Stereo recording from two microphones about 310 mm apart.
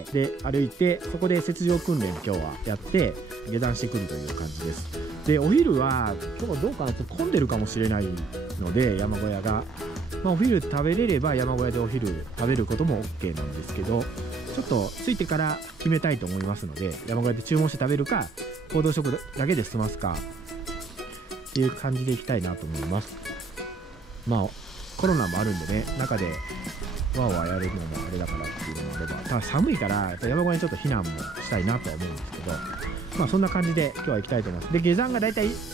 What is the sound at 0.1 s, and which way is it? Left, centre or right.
Speech, centre.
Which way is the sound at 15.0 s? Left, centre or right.
Centre.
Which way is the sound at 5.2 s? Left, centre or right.
Centre.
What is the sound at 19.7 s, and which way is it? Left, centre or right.
Speech, left.